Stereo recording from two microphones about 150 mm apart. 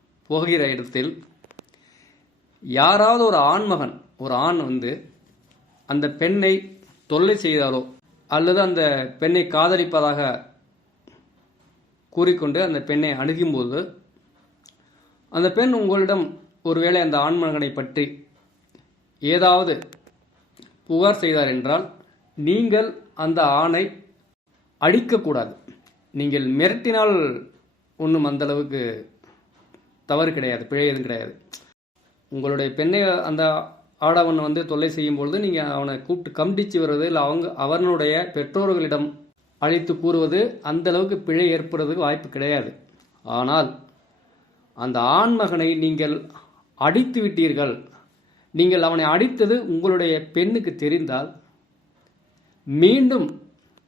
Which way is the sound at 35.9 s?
25° left (ahead or behind).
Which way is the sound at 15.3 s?
25° left (ahead or behind).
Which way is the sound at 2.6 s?
20° left (ahead or behind).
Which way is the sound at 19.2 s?
25° left (ahead or behind).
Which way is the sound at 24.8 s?
25° left (ahead or behind).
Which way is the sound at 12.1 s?
25° left (ahead or behind).